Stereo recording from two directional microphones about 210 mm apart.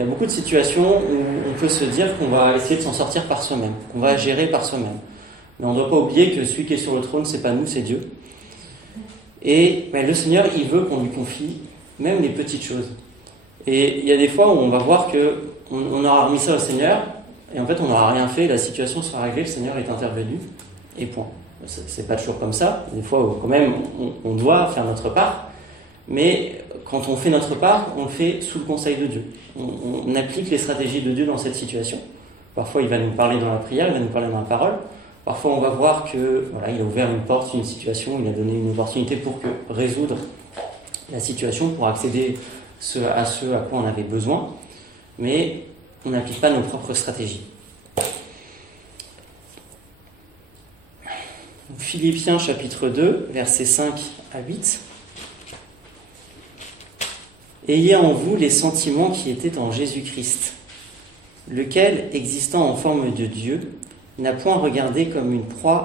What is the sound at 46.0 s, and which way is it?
Speech, 40° right (ahead or behind).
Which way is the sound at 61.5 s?
45° right (ahead or behind).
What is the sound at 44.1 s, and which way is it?
Speech, 45° right (ahead or behind).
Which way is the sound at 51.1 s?
45° right (ahead or behind).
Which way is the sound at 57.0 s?
35° left (ahead or behind).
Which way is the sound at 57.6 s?
45° right (ahead or behind).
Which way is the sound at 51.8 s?
45° right (ahead or behind).